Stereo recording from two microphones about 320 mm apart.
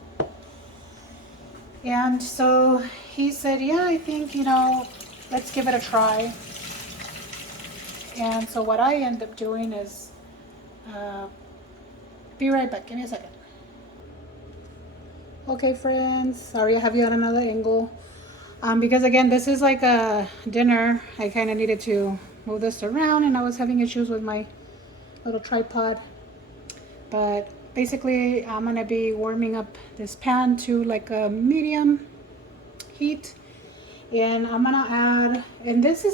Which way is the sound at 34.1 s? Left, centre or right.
Centre.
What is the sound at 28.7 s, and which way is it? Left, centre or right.
A woman's voice, centre.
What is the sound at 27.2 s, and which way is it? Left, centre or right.
A woman's voice, centre.